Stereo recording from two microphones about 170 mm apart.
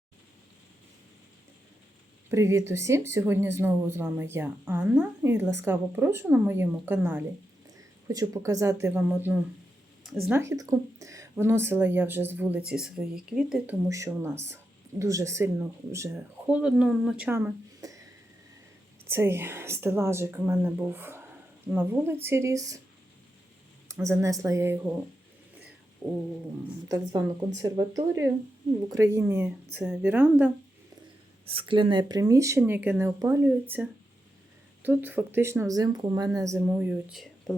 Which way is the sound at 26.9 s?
20° right (ahead or behind).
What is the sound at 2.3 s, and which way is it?
A woman's voice, 15° right (ahead or behind).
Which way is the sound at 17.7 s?
20° right (ahead or behind).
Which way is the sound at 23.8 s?
15° right (ahead or behind).